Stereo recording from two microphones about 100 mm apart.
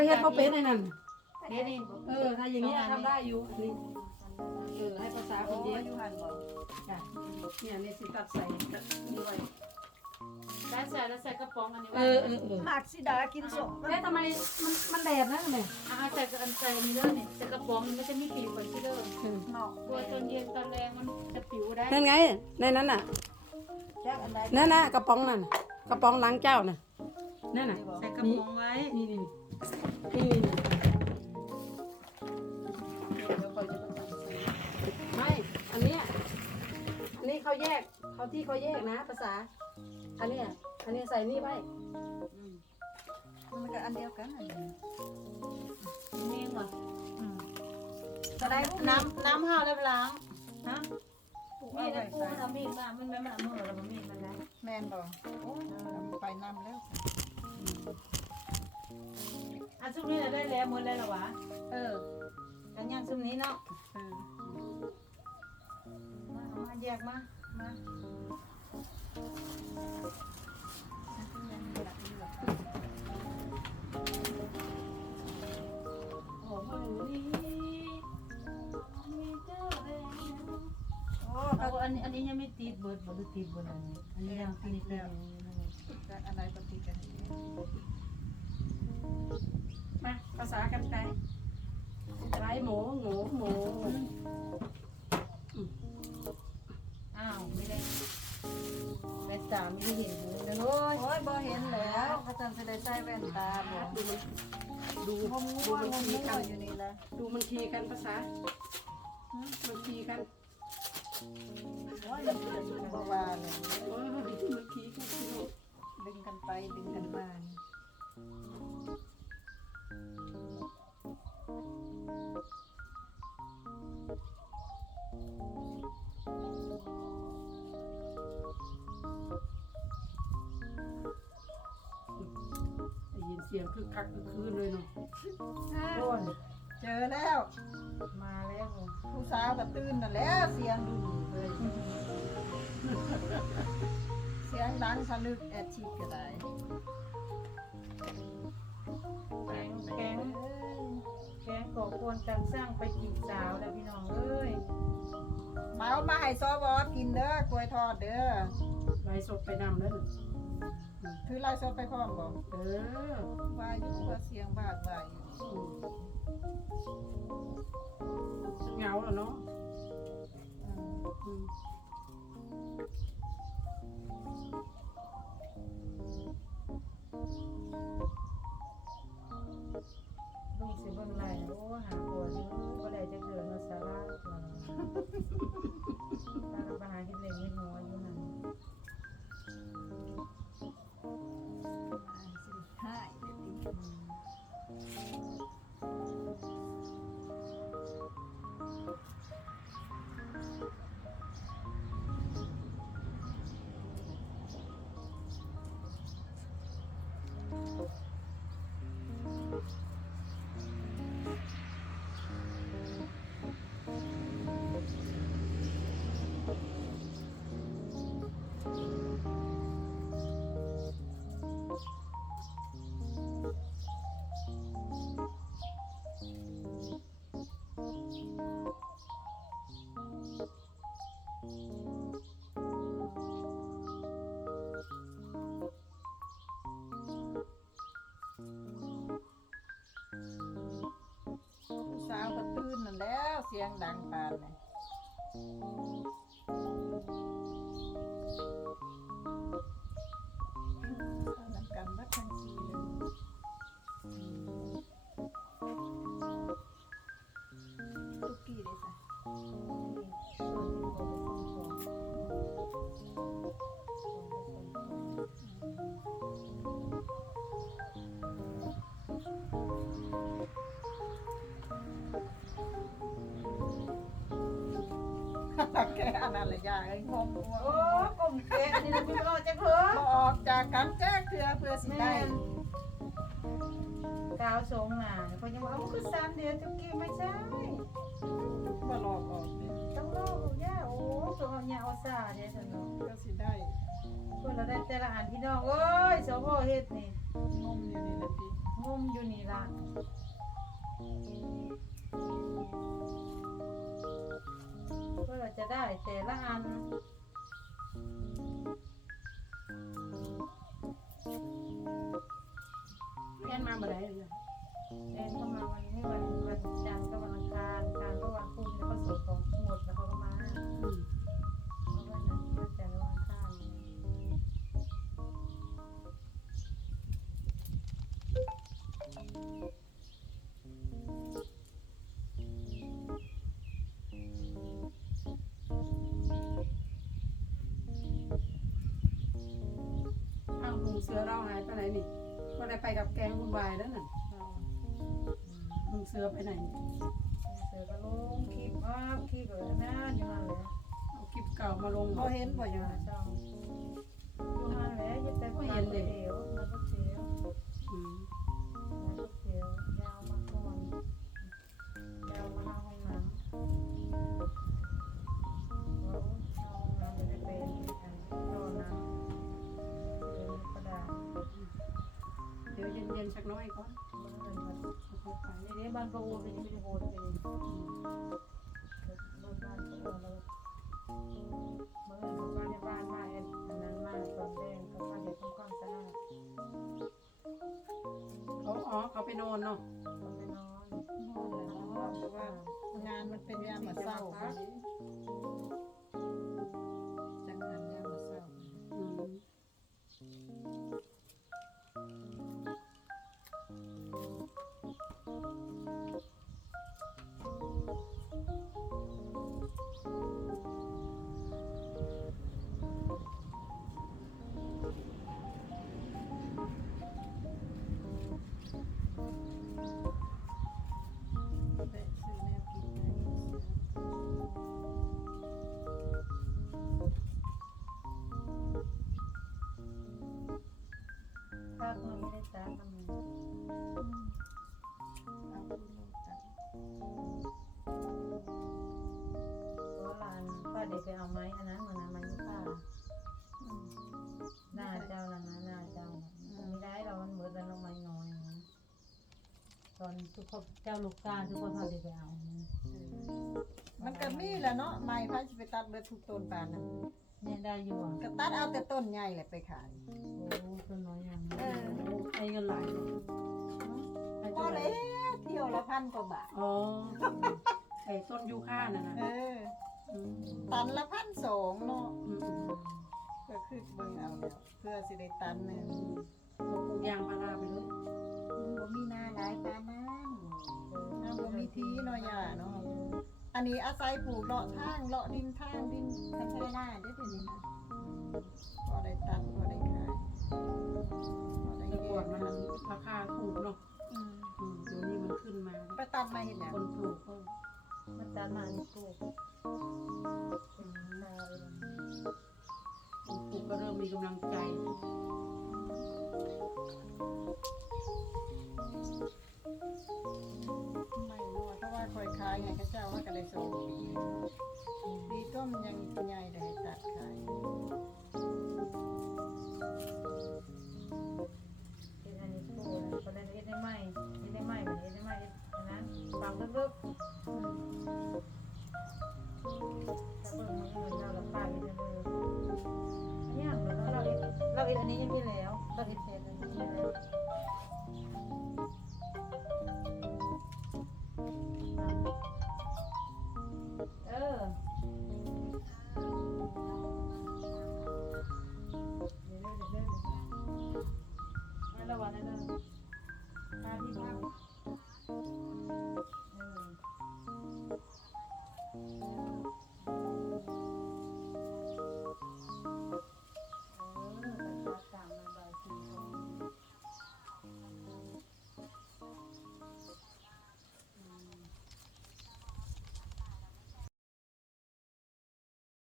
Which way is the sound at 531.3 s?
20° right (ahead or behind).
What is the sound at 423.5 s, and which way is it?
Music, centre (ahead or behind).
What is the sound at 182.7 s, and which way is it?
Music, 20° right (ahead or behind).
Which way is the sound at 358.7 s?
Centre (ahead or behind).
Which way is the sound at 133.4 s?
20° right (ahead or behind).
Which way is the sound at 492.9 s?
20° right (ahead or behind).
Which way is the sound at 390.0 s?
Centre (ahead or behind).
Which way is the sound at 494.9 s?
Centre (ahead or behind).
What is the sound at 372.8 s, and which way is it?
Music, 15° right (ahead or behind).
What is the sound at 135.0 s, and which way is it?
Music, centre (ahead or behind).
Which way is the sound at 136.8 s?
15° left (ahead or behind).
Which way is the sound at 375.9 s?
20° right (ahead or behind).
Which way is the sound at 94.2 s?
Centre (ahead or behind).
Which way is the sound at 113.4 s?
30° right (ahead or behind).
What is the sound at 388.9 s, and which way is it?
Speech, 25° right (ahead or behind).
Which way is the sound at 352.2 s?
20° left (ahead or behind).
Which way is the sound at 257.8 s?
Centre (ahead or behind).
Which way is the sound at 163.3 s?
Centre (ahead or behind).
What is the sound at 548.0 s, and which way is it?
Music, centre (ahead or behind).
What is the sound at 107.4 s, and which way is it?
Speech, 20° right (ahead or behind).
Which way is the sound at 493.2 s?
Centre (ahead or behind).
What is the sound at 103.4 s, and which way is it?
Speech, 30° left (ahead or behind).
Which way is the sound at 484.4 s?
15° left (ahead or behind).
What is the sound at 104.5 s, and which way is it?
Music, 30° left (ahead or behind).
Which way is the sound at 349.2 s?
15° right (ahead or behind).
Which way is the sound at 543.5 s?
Centre (ahead or behind).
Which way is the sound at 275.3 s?
15° left (ahead or behind).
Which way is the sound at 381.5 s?
Centre (ahead or behind).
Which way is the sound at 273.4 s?
5° right (ahead or behind).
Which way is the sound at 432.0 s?
5° right (ahead or behind).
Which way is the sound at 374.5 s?
5° right (ahead or behind).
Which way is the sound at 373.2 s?
25° right (ahead or behind).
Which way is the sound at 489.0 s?
15° left (ahead or behind).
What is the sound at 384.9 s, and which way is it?
Music, centre (ahead or behind).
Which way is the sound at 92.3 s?
25° right (ahead or behind).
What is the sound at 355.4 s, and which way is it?
Speech, 25° right (ahead or behind).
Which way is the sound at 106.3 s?
20° left (ahead or behind).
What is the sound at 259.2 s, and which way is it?
Music, 5° right (ahead or behind).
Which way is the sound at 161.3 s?
15° left (ahead or behind).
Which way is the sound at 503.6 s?
25° right (ahead or behind).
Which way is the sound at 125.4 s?
Centre (ahead or behind).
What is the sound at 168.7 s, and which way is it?
Speech, 30° right (ahead or behind).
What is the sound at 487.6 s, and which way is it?
Music, centre (ahead or behind).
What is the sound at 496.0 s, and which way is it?
Speech, 15° left (ahead or behind).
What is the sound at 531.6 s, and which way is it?
Music, centre (ahead or behind).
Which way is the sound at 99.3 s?
35° right (ahead or behind).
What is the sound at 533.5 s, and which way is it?
Music, 25° right (ahead or behind).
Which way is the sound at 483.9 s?
20° left (ahead or behind).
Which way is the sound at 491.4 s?
15° left (ahead or behind).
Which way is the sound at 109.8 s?
35° right (ahead or behind).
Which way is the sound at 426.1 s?
Centre (ahead or behind).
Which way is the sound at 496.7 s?
5° right (ahead or behind).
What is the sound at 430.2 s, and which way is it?
Music, centre (ahead or behind).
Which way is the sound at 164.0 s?
20° left (ahead or behind).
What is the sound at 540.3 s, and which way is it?
Music, 10° right (ahead or behind).